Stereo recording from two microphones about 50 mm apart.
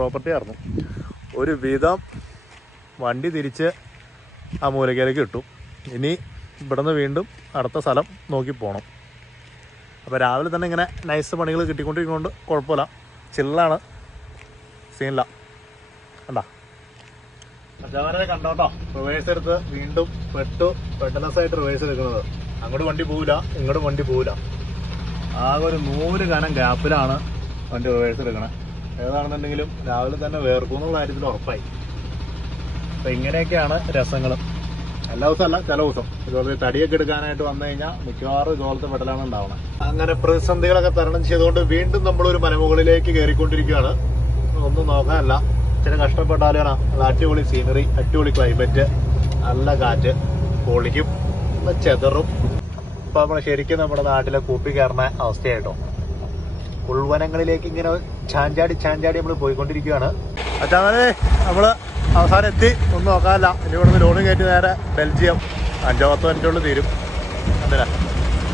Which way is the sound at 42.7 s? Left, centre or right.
Centre.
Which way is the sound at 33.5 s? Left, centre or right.
Right.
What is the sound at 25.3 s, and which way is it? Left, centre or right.
Speech, right.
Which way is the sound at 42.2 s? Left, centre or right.
Left.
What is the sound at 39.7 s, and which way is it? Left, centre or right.
Speech, left.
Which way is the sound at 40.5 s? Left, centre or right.
Centre.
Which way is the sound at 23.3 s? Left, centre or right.
Right.